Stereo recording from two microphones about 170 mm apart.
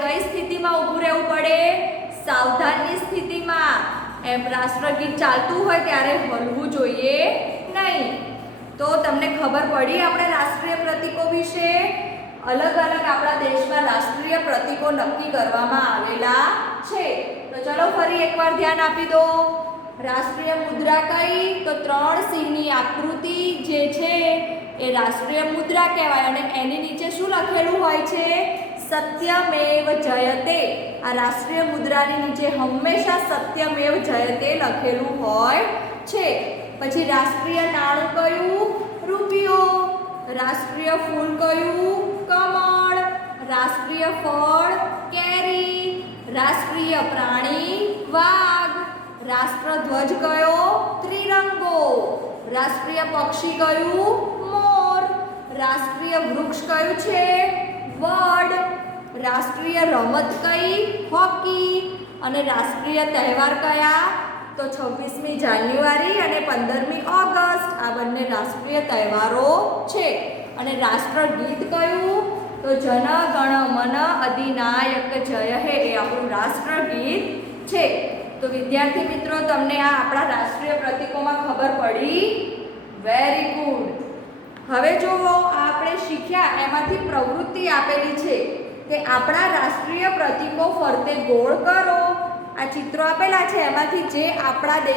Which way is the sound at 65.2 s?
15° left (ahead or behind).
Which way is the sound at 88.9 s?
20° left (ahead or behind).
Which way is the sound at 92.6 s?
15° left (ahead or behind).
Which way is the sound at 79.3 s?
Centre (ahead or behind).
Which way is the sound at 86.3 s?
40° left (ahead or behind).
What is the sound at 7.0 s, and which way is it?
A woman's voice, 5° right (ahead or behind).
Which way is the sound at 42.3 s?
25° left (ahead or behind).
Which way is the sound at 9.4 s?
10° right (ahead or behind).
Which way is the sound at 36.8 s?
15° left (ahead or behind).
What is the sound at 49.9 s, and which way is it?
A woman's voice, 20° left (ahead or behind).